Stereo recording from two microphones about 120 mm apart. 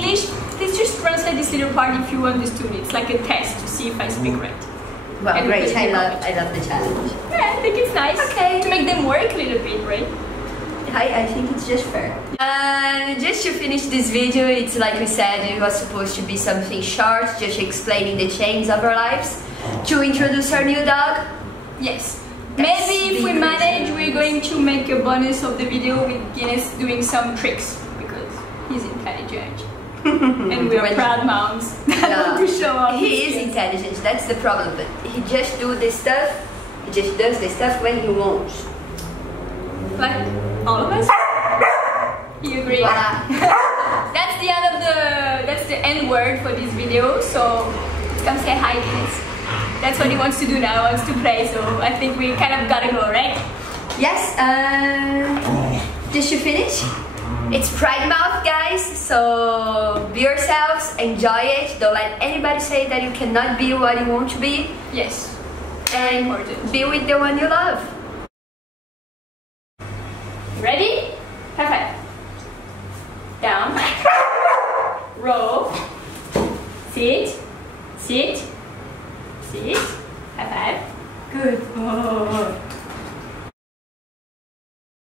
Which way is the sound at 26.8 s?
5° right (ahead or behind).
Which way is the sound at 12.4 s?
5° left (ahead or behind).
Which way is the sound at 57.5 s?
10° left (ahead or behind).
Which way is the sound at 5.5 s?
5° left (ahead or behind).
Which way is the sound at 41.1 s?
20° right (ahead or behind).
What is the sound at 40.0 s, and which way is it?
A woman's voice, 10° right (ahead or behind).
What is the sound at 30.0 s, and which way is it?
A woman's voice, 5° left (ahead or behind).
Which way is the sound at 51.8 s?
5° right (ahead or behind).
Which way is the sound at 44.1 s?
10° right (ahead or behind).